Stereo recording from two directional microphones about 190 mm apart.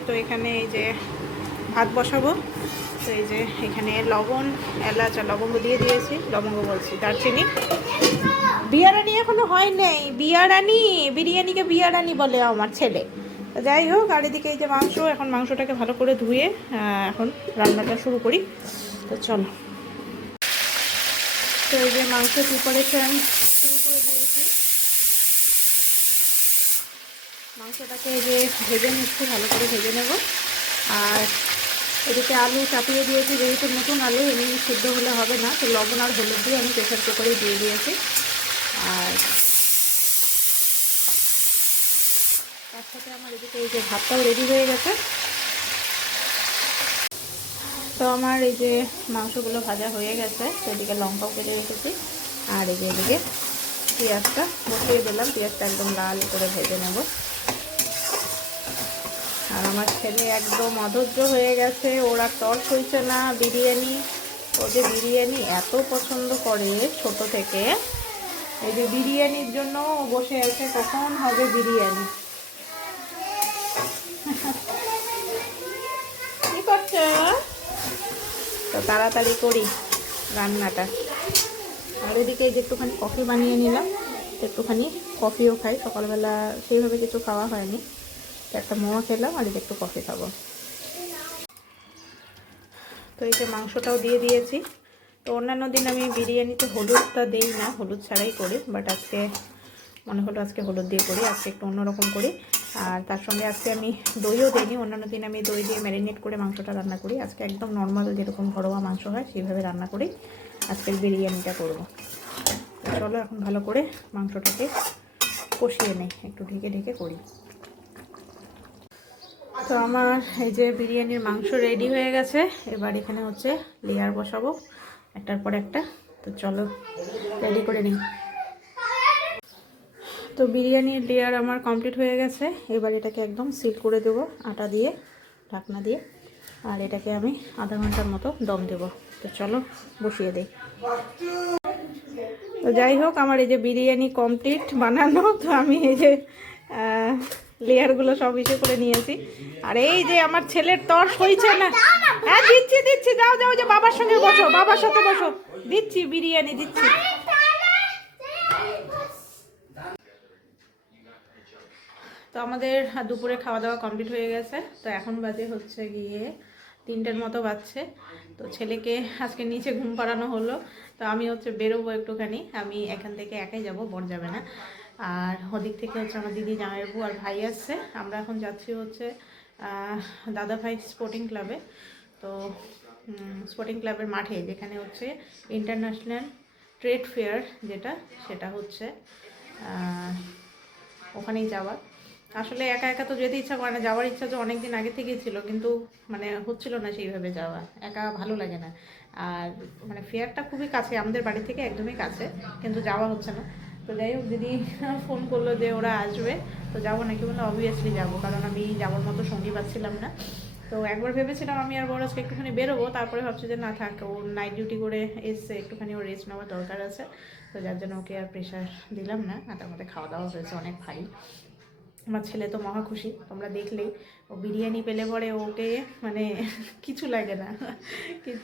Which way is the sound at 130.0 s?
20° left (ahead or behind).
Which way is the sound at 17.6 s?
15° right (ahead or behind).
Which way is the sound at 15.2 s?
5° right (ahead or behind).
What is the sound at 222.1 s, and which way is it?
A woman's voice, centre (ahead or behind).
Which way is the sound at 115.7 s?
15° left (ahead or behind).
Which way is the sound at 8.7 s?
20° right (ahead or behind).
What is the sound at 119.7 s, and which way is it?
Speech, 20° left (ahead or behind).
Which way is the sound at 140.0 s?
15° left (ahead or behind).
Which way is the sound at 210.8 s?
5° right (ahead or behind).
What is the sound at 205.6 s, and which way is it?
A woman's voice, centre (ahead or behind).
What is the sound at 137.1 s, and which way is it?
A woman's voice, 15° left (ahead or behind).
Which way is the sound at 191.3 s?
Centre (ahead or behind).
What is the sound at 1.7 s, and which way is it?
A woman's voice, 10° left (ahead or behind).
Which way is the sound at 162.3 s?
Centre (ahead or behind).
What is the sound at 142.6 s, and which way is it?
A woman's voice, 10° left (ahead or behind).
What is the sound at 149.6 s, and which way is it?
A child's voice, 5° left (ahead or behind).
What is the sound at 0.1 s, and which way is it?
A child's voice, 10° right (ahead or behind).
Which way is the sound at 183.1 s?
5° right (ahead or behind).